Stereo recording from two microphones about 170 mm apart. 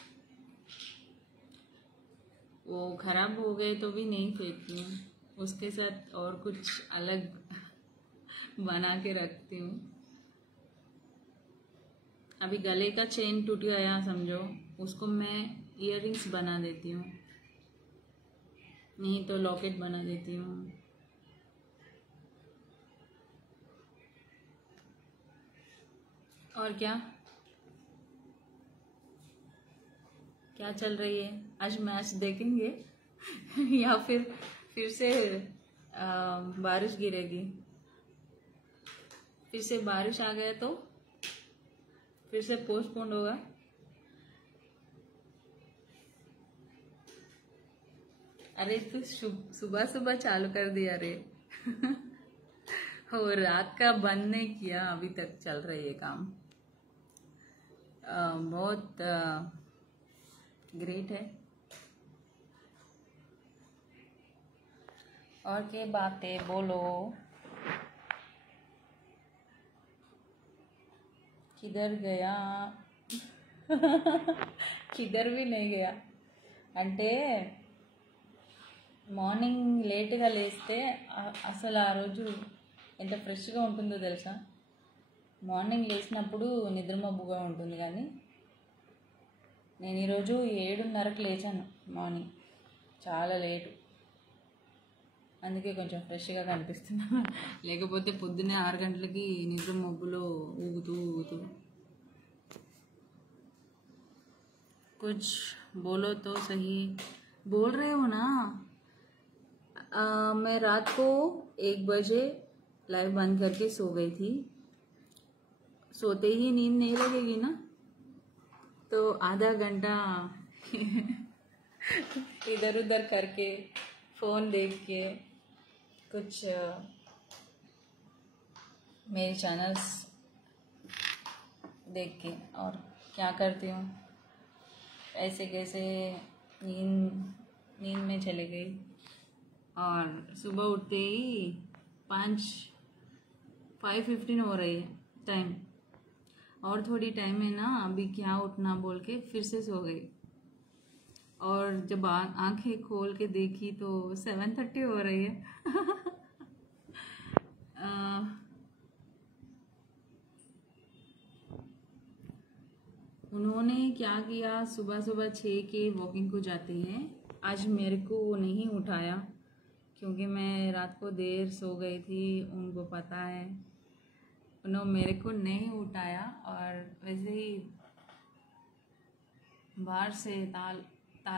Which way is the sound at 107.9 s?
20° left (ahead or behind).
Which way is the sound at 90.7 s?
30° left (ahead or behind).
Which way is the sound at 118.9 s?
20° left (ahead or behind).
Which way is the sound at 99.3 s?
25° left (ahead or behind).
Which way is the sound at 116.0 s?
20° left (ahead or behind).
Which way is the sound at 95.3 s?
30° left (ahead or behind).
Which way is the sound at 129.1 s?
30° left (ahead or behind).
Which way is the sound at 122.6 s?
35° left (ahead or behind).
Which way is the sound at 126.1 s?
30° left (ahead or behind).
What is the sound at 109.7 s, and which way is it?
Speech, 20° left (ahead or behind).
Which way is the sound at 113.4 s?
20° left (ahead or behind).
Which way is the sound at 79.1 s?
25° left (ahead or behind).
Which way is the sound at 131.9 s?
30° left (ahead or behind).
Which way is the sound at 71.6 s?
25° left (ahead or behind).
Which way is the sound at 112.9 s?
20° left (ahead or behind).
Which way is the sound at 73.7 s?
25° left (ahead or behind).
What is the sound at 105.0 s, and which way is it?
Speech, 20° left (ahead or behind).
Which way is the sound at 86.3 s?
35° left (ahead or behind).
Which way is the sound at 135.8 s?
30° left (ahead or behind).